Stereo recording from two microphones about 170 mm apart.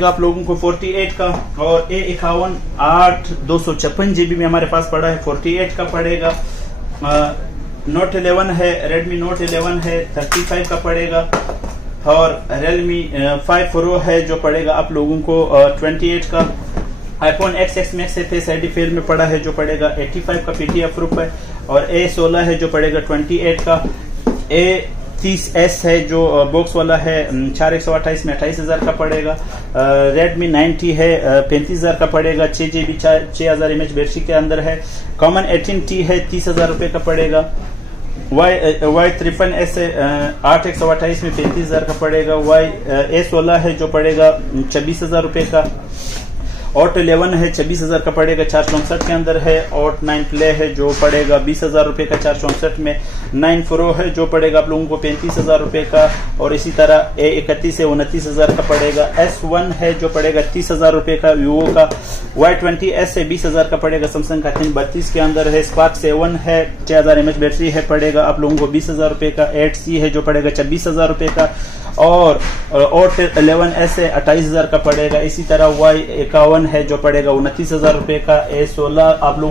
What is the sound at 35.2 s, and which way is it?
A man's voice, 20° left (ahead or behind).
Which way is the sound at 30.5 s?
15° left (ahead or behind).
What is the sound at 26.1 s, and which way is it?
Speech, 15° left (ahead or behind).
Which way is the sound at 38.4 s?
15° left (ahead or behind).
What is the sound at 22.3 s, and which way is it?
Speech, 15° left (ahead or behind).